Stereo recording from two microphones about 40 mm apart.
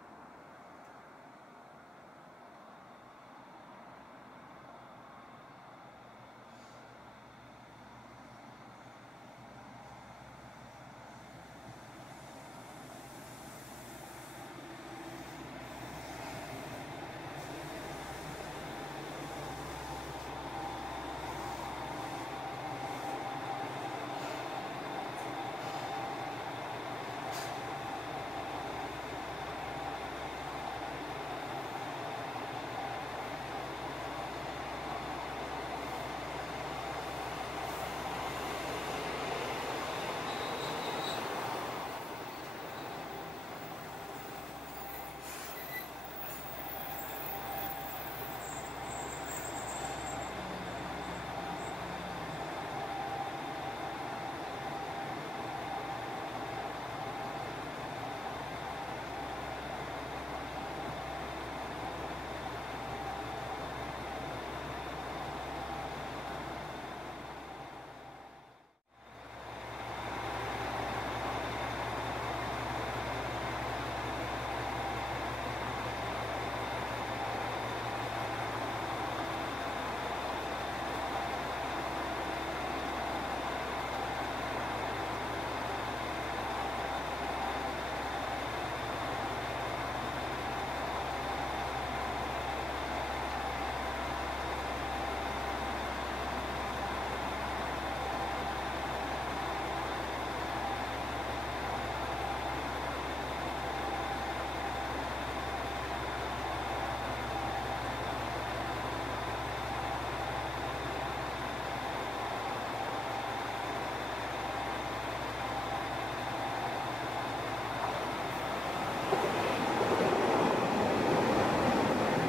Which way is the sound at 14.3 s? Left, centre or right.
Centre.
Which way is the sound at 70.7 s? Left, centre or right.
Right.